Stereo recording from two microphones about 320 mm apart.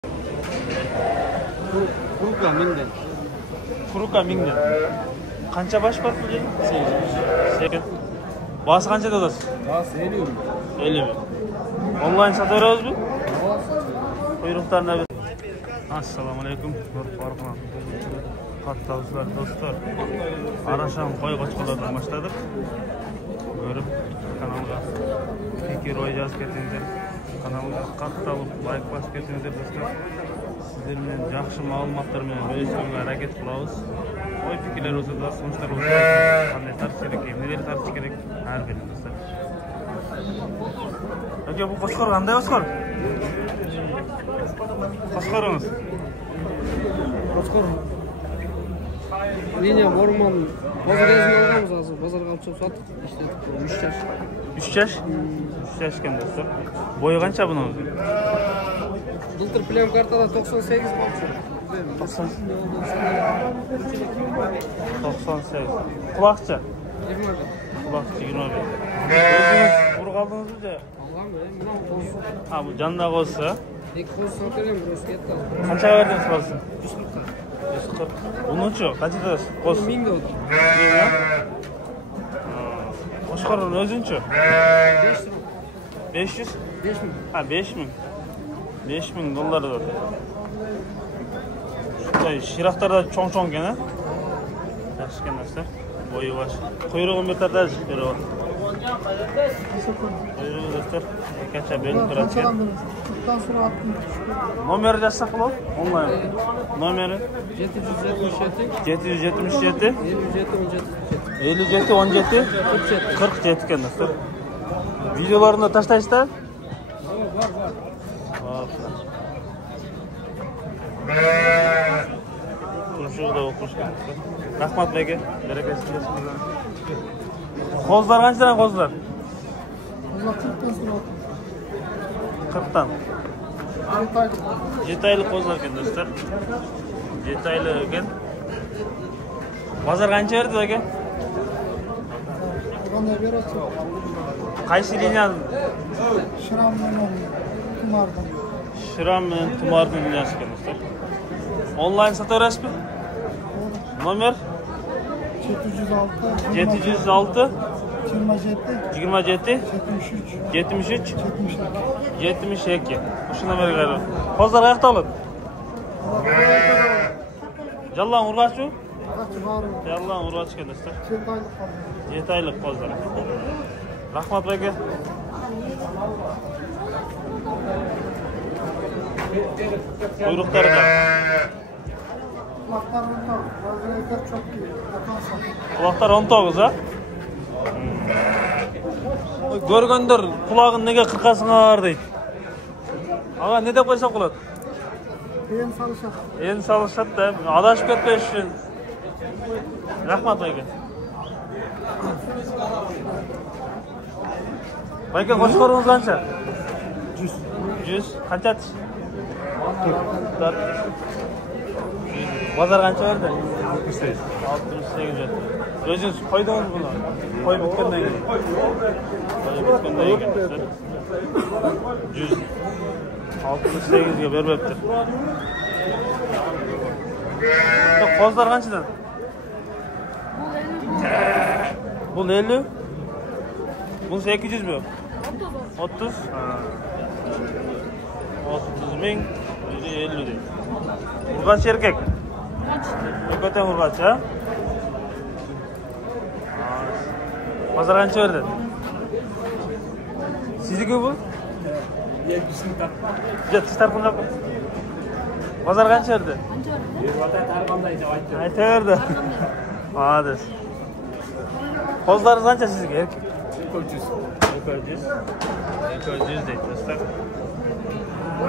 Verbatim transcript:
Kuruka minden. Kuruka minden. Qancha baş patlıcı? sekiz. Bası qancha dodası? Bası elli mi? elli mi? Online satıyoruz mu? Kuyruklarına bir. Assalamu alaikum. Qattavuzlar do'stlar. Arasham qo'y qo'chqorlardan boshladik. Ko'rib kanalga fikr o'y yozib ketingizlar. Kanalga qattiq like bosib ketingizlar do'stlar. Sizlar bilan yaxshi ma'lumotlar bilan bo'lishga harakat qilamiz. O'y fikrlar o'zida so'nglar o'zida qanday tartib kerak, nimalar tartib kerak har bir do'stlar. Aka bu qo'chqor qanday qo'chqor? Qo'chqorimiz. Qo'chqor. Linya borman. Bozordan olganmiz hozir. Bozorga olib chiqib sotdik. İşletdik. uch yaş. uch yaş? uch yaş ekan do'stlar. Bo'yi qancha buning o'zi? Bultur plan kartada to'qson sakkiz bo'ldi. to'qson to'qson sakkiz. Quloqcha. yigirma bir. Quloqcha yigirma bir. O'zingiz urug' oldingizmi? Olganman. Mana qo'z. Ha, bu janda qo'zsa. ikki qo'z sotilgan biroz ketdi. Qancha verdingiz qo'zni? yuz qirq. yuz qirq. Bunchi qancha dedingiz? Qo'z ming bo'ldi. Qo'shqorning o'zinchi? besh yuz. besh ming. Ha, besh ming. besh ming dollar dedi. Shunday shiraqlarda cho'ng-cho'ng ekan-a? Yaxshi ekan do'stlar. Bo'yi bosh. Quyrug'im bir tarda berib. Quyruq do'stlar, kacha belib turadi. Nomer yazsa qilib, onlayn. Nomeri yetti yuz yetmish yetti yetti yuz yetmish yetti ellik yetti o'n yetti qirq yetti ekan do'stlar. Videolarini tashlaysizda? Bor, bor. Turshug'da o'qishgan. Rahmat aka, barakasi bo'lsin. Qo'zlar qanchadan qo'zlar? qirqdan. yetti oylik qo'zlar ekan do'stlar. yetti oylik ekan. Bozor qancha berdi aka? Qanday berasiz? Qaysi liniyani? Shiram bilan Tumardan. Shiram bilan Tumardan liniyasi ekan do'stlar. Online sotaverasizmi? Nomer yetti yuz olti yigirma yetti yetmish uch yetmish ikki. Shu nomerga qarang. Hozir qayerda oladi? Jallan urg'achmi? Jallan urg'achga do'stlar. yetti oylik qozlar. Rahmat aka. Quyruqlarida. Quloqlar o'n to'qqiz ha? Ko'rgandir, qulog'ini nega qirqasinglar deydi. Aga ne deb qo'ysa qoladi? Endi solishadi. Endi solishadi-da, adashib ketmayish uchun. Rahmat aka. Aka qo'shqoringiz qancha? yuz. yuz. Qancha? to'rt. Bozor qancha berdi? oltmish sakkiz. oltmish sakkiz. O'zingiz qo'ydingiz buni? Qo'yib bitgandan keyin. Qo'yib bitgandan keyin. yuz oltmish sakkiz ga beryapti. Qozlar qanchadan? Bu ellik. Bu sakkiz yuz mi? o'ttiz. Ha. o'ttiz ming ellik deydi. Urg'achi erkak. Erkakdan urg'achi, ha? Bozor qancha berdi? Sizniki bu? yetmish ming taq. yetmish tarqinab. Bozor qancha berdi? Qancha berdi? Yerda tarqanday aytdi. Aytaverdi. Hades. Qozlaringiz qancha sizga erkak? ikki yuz. ikki yuz. ikki yuz deydi do'stlar.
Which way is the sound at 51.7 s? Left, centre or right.
Left.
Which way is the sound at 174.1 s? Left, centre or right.
Centre.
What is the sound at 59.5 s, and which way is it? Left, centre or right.
Speech, left.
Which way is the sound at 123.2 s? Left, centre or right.
Centre.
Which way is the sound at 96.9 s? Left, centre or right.
Centre.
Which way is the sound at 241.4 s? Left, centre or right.
Centre.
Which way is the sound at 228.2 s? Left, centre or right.
Centre.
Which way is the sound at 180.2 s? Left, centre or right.
Centre.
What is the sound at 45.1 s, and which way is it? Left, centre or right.
A man's voice, centre.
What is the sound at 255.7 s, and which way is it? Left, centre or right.
A man's voice, centre.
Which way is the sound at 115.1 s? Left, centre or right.
Centre.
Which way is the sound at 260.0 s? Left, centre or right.
Centre.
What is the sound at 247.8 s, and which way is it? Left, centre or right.
A man's voice, centre.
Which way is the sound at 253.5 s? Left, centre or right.
Centre.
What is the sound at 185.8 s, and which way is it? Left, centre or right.
A man's voice, centre.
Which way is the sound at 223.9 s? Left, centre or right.
Centre.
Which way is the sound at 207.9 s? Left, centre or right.
Centre.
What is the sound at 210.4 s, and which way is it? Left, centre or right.
A man's voice, centre.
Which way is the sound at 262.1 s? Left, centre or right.
Centre.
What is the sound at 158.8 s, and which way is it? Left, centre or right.
A man's voice, centre.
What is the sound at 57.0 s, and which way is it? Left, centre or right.
A man's voice, centre.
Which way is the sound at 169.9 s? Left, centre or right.
Centre.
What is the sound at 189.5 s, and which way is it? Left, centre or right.
A man's voice, centre.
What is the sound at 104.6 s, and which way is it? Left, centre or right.
Speech, centre.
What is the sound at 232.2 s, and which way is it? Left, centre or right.
A man's voice, centre.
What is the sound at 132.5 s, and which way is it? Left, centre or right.
A man's voice, centre.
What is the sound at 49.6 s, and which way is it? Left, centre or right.
Speech, left.